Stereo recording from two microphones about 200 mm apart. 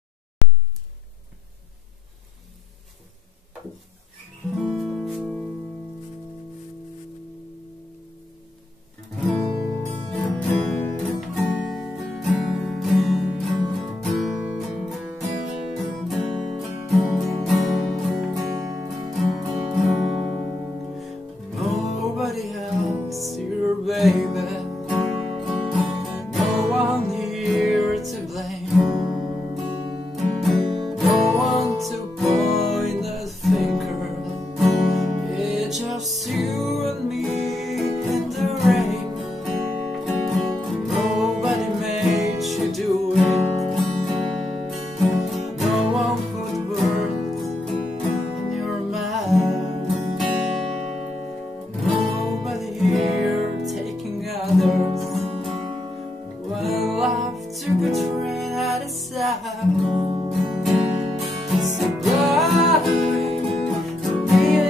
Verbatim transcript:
Baby, no one here to blame, no one to point that finger. It's just you and me in the rain. Nobody made you do it, no one put words in your mouth. Nobody here taking others when life took a train at its side. So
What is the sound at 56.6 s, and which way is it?
Music, centre (ahead or behind).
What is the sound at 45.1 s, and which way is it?
Music, centre (ahead or behind).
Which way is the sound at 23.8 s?
Centre (ahead or behind).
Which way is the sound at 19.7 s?
Centre (ahead or behind).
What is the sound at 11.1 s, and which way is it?
Music, centre (ahead or behind).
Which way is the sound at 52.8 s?
Centre (ahead or behind).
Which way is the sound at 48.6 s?
Centre (ahead or behind).